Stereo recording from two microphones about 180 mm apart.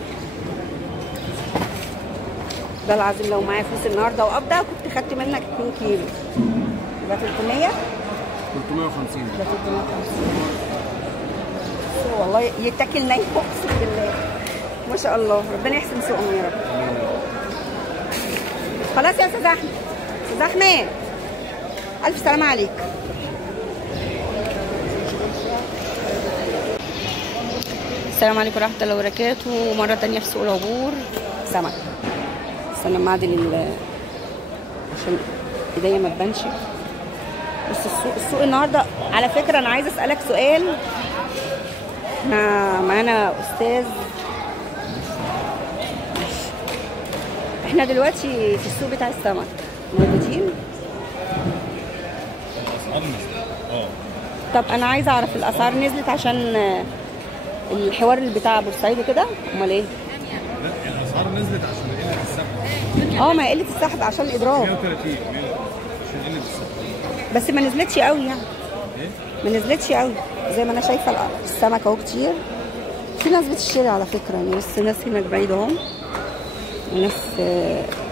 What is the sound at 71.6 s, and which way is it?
A woman's voice, 20° left (ahead or behind).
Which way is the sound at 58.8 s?
5° right (ahead or behind).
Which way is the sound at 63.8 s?
15° left (ahead or behind).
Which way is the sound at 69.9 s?
5° left (ahead or behind).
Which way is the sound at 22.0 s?
25° left (ahead or behind).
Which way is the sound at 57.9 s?
5° right (ahead or behind).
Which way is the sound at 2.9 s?
5° left (ahead or behind).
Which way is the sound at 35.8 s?
5° left (ahead or behind).